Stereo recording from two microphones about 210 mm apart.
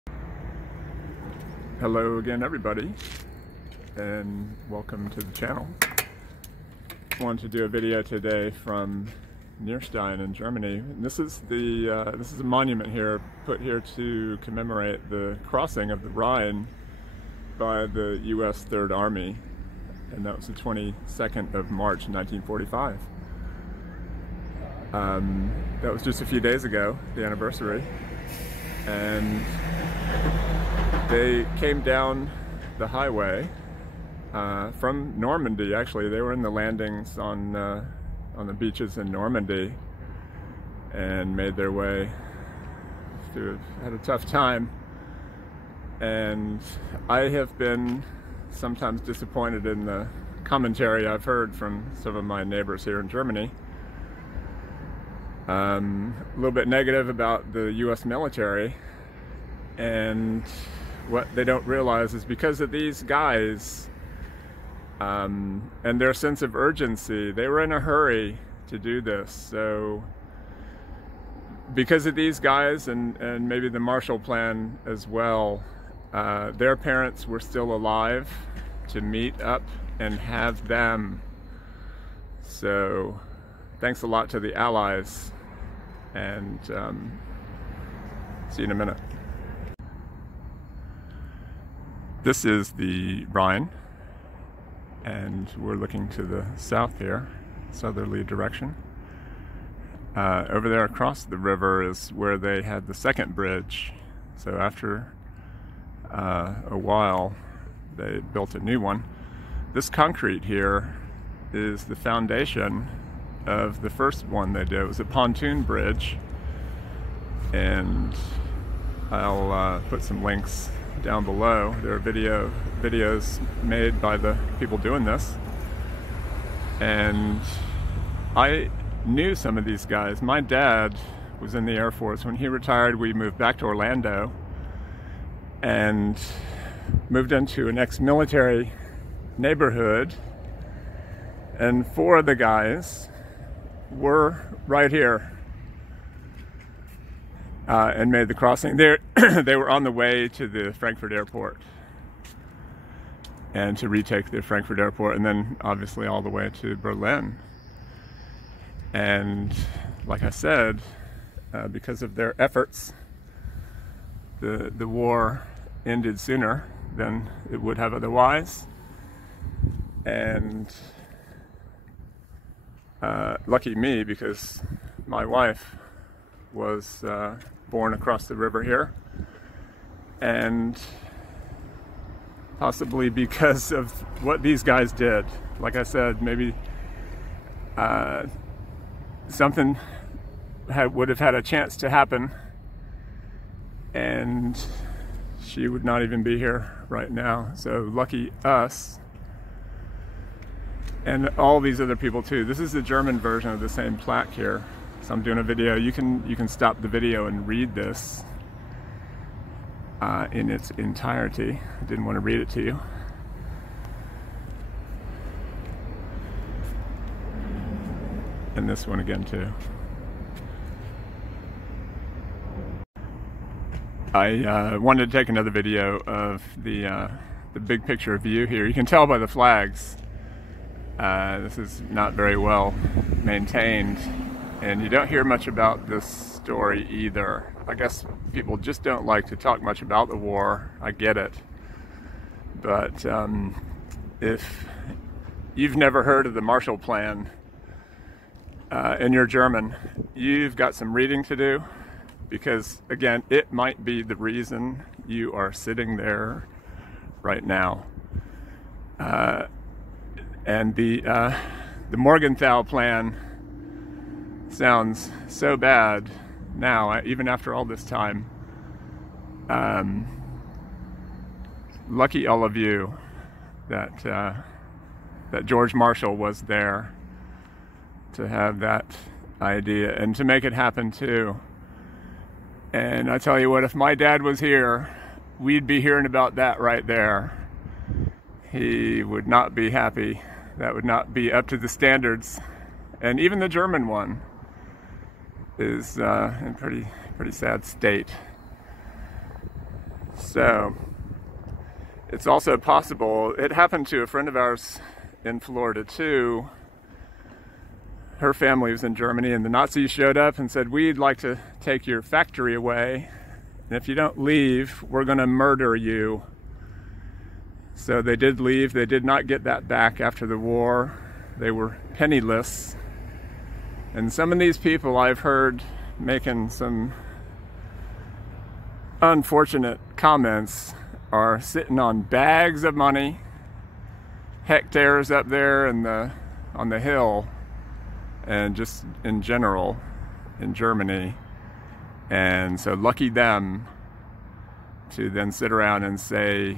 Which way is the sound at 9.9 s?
25° right (ahead or behind).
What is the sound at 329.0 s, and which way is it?
Speech, 10° right (ahead or behind).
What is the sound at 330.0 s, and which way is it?
Speech, centre (ahead or behind).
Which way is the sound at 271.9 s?
Centre (ahead or behind).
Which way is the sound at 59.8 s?
Centre (ahead or behind).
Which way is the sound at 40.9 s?
10° right (ahead or behind).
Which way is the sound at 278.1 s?
Centre (ahead or behind).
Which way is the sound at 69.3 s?
Centre (ahead or behind).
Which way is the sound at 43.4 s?
5° right (ahead or behind).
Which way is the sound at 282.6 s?
5° right (ahead or behind).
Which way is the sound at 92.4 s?
Centre (ahead or behind).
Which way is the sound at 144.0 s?
5° right (ahead or behind).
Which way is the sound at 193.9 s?
Centre (ahead or behind).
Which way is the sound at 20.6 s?
25° right (ahead or behind).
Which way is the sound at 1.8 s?
10° right (ahead or behind).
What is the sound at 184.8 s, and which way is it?
Speech, centre (ahead or behind).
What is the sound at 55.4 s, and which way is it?
Speech, 5° right (ahead or behind).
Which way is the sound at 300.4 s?
5° right (ahead or behind).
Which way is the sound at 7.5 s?
25° right (ahead or behind).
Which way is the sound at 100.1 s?
Centre (ahead or behind).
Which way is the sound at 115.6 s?
Centre (ahead or behind).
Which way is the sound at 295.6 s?
Centre (ahead or behind).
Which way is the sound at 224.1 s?
Centre (ahead or behind).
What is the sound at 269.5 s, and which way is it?
Speech, centre (ahead or behind).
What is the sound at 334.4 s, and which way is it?
Speech, centre (ahead or behind).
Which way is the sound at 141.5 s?
Centre (ahead or behind).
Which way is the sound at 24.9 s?
10° right (ahead or behind).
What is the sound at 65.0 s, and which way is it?
Speech, 5° right (ahead or behind).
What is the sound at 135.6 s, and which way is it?
Speech, centre (ahead or behind).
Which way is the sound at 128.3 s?
5° right (ahead or behind).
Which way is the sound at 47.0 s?
15° right (ahead or behind).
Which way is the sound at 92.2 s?
Centre (ahead or behind).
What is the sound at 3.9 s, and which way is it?
Speech, 15° right (ahead or behind).